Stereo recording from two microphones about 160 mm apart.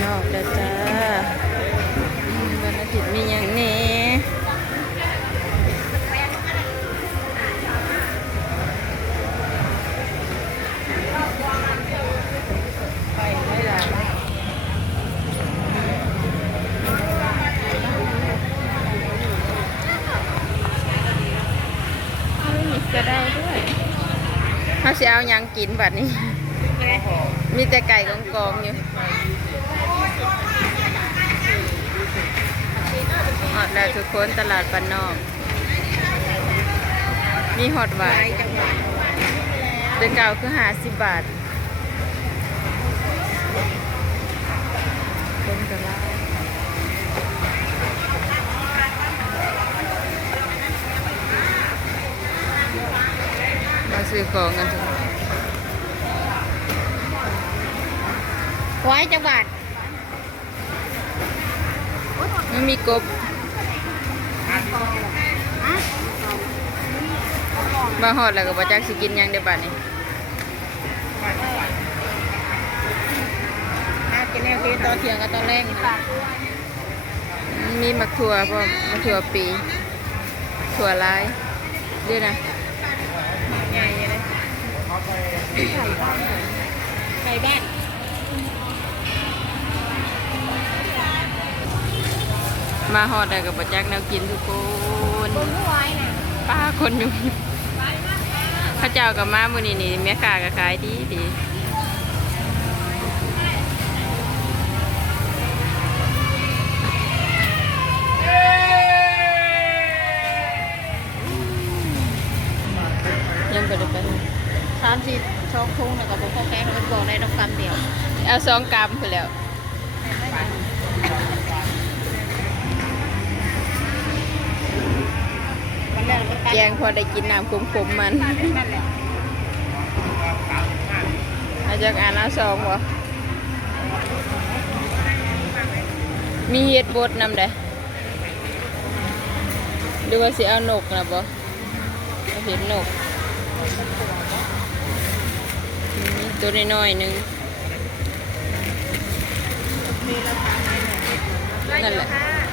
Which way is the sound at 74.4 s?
85° right.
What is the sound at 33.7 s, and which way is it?
Speech, centre (ahead or behind).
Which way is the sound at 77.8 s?
20° right (ahead or behind).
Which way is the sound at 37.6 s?
Centre (ahead or behind).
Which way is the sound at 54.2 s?
25° right (ahead or behind).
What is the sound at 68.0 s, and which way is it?
Speech, 25° right (ahead or behind).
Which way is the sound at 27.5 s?
20° right (ahead or behind).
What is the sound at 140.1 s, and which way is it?
Speech, 40° right (ahead or behind).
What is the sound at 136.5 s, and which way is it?
Speech, 25° right (ahead or behind).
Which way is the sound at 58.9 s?
90° right.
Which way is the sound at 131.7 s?
20° right (ahead or behind).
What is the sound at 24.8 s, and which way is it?
A woman's voice, 20° right (ahead or behind).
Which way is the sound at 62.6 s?
30° right (ahead or behind).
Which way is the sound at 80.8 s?
25° right (ahead or behind).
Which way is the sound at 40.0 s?
5° right (ahead or behind).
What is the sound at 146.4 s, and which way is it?
Speech, 35° right (ahead or behind).